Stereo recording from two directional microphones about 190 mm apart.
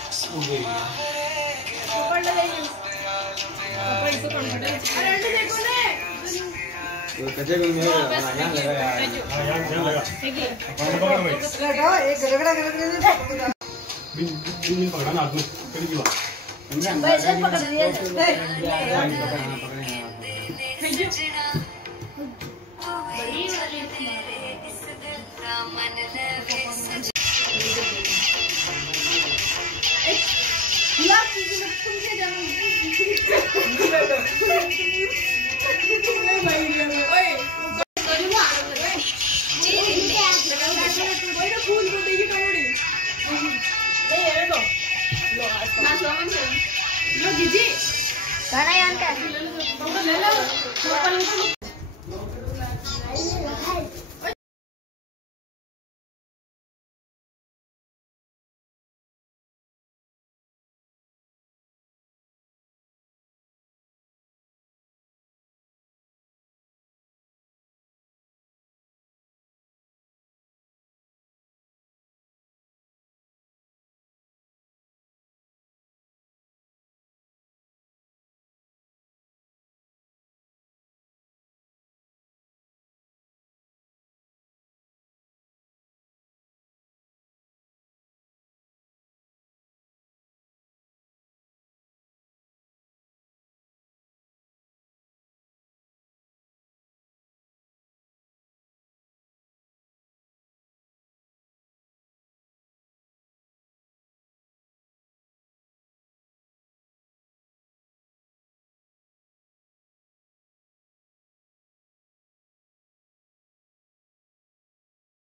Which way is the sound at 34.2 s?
45° right (ahead or behind).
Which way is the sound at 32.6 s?
40° right (ahead or behind).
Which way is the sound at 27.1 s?
45° right (ahead or behind).